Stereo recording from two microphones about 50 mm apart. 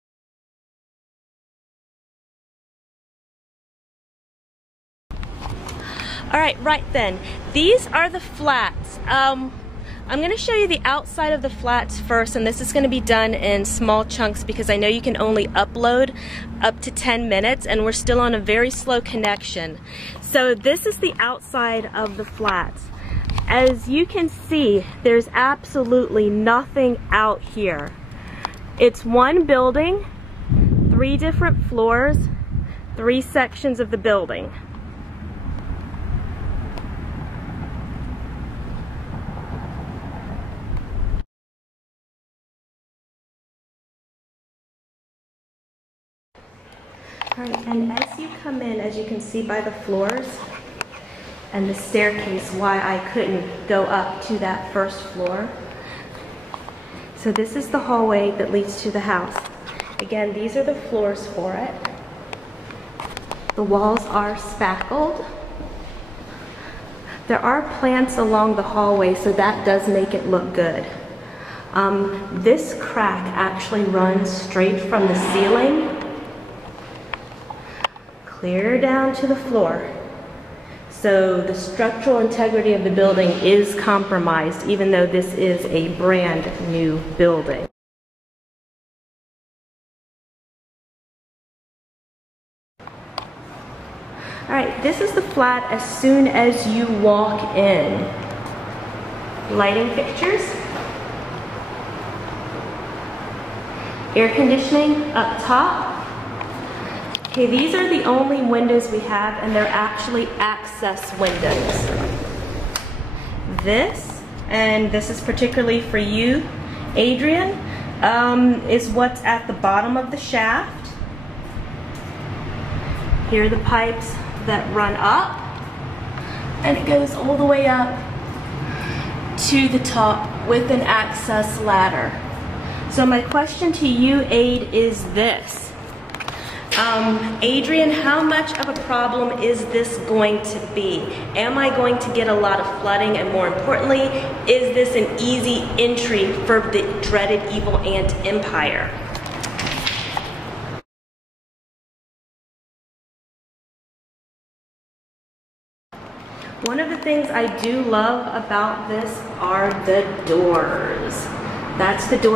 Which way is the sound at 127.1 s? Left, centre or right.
Centre.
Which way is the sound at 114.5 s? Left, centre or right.
Centre.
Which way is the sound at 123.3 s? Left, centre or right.
Left.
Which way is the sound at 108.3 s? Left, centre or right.
Right.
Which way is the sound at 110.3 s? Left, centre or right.
Right.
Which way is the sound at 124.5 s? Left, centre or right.
Centre.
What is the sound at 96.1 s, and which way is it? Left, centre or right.
A woman's voice, centre.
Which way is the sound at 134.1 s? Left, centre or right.
Centre.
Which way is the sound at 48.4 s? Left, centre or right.
Centre.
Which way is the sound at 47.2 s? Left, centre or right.
Left.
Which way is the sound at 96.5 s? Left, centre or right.
Right.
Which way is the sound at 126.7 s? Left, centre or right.
Left.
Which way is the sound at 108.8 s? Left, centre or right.
Right.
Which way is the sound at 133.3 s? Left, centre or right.
Right.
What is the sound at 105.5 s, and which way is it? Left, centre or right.
A woman's voice, centre.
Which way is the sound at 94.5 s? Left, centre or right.
Centre.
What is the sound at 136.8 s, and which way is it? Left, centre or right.
A woman's voice, left.